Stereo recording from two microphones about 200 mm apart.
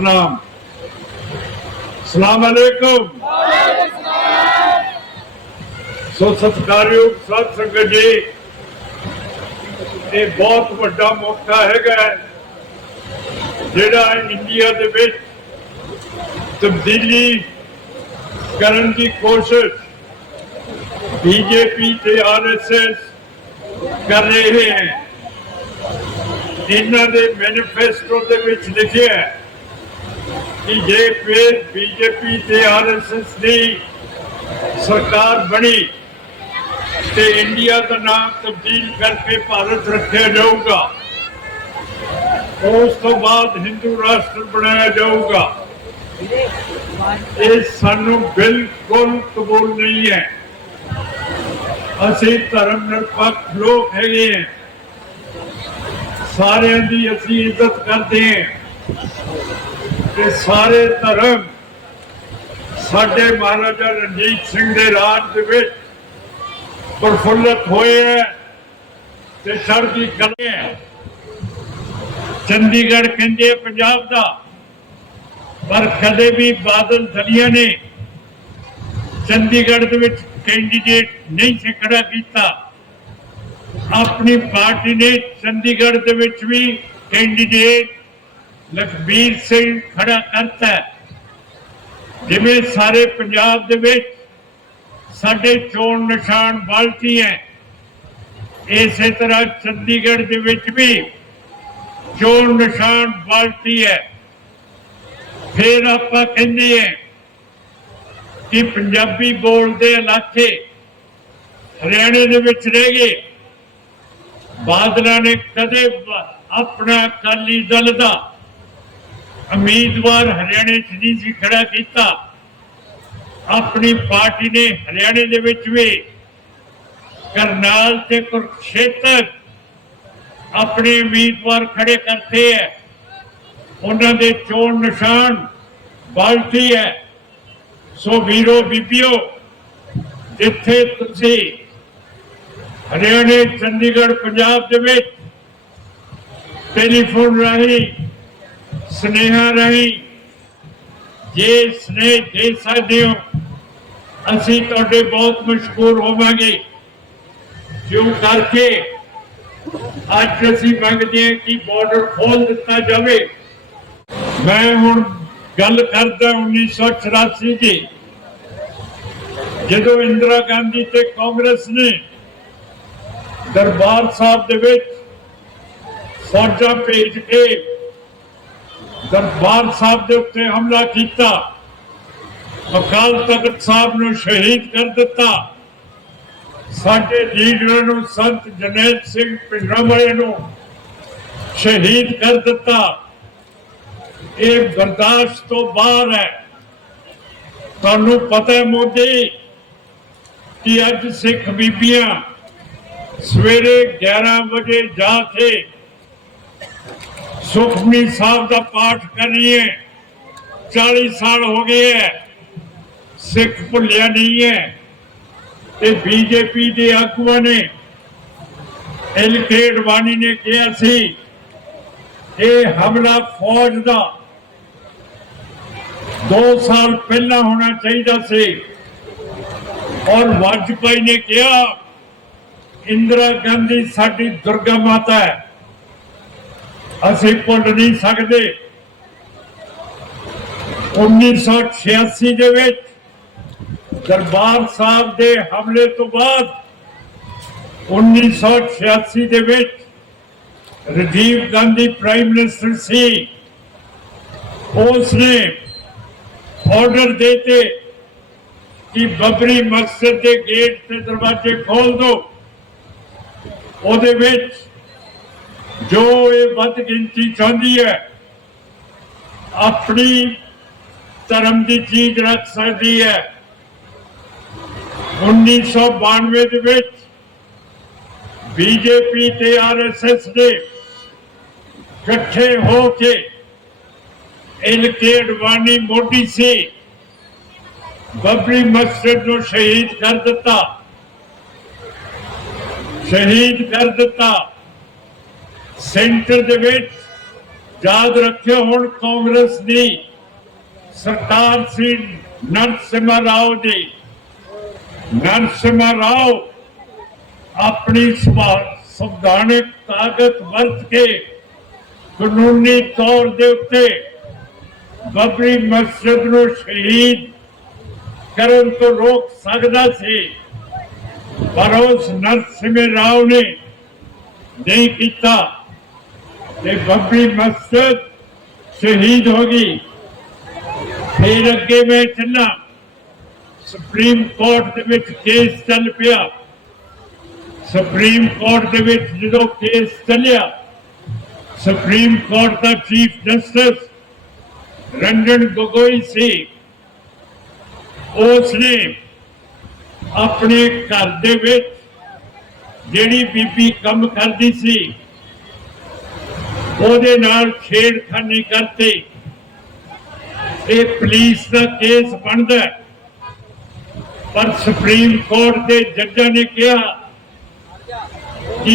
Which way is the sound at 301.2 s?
45° left (ahead or behind).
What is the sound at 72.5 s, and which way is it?
A man's voice, 45° left (ahead or behind).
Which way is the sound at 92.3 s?
45° left (ahead or behind).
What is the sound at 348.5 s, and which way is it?
A man's voice, 45° left (ahead or behind).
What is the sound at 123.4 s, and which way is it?
A man's voice, 40° left (ahead or behind).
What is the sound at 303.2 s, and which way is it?
A man's voice, 35° left (ahead or behind).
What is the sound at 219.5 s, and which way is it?
A man's voice, 40° left (ahead or behind).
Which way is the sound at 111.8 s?
50° left (ahead or behind).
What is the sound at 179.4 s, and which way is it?
A man's voice, 45° left (ahead or behind).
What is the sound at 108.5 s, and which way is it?
A man's voice, 45° left (ahead or behind).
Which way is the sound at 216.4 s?
45° left (ahead or behind).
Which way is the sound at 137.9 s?
40° left (ahead or behind).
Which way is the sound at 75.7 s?
45° left (ahead or behind).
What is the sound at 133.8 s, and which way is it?
A man's voice, 40° left (ahead or behind).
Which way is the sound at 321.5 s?
40° left (ahead or behind).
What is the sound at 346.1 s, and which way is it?
A man's voice, 45° left (ahead or behind).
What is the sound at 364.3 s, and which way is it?
A man's voice, 45° left (ahead or behind).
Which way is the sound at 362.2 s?
45° left (ahead or behind).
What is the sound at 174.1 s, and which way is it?
A man's voice, 45° left (ahead or behind).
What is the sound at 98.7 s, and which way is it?
A man's voice, 45° left (ahead or behind).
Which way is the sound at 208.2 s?
45° left (ahead or behind).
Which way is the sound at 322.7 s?
40° left (ahead or behind).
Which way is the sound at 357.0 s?
40° left (ahead or behind).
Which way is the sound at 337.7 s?
45° left (ahead or behind).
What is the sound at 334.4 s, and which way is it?
A man's voice, 40° left (ahead or behind).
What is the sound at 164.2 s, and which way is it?
A man's voice, 45° left (ahead or behind).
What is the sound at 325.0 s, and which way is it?
A man's voice, 50° left (ahead or behind).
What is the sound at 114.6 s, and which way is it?
A man's voice, 45° left (ahead or behind).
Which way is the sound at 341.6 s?
45° left (ahead or behind).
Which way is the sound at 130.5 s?
40° left (ahead or behind).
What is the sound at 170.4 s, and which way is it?
A man's voice, 45° left (ahead or behind).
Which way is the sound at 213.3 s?
45° left (ahead or behind).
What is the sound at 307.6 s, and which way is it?
A man's voice, 40° left (ahead or behind).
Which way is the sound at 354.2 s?
45° left (ahead or behind).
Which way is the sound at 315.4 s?
40° left (ahead or behind).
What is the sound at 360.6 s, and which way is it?
A man's voice, 40° left (ahead or behind).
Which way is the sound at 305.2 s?
35° left (ahead or behind).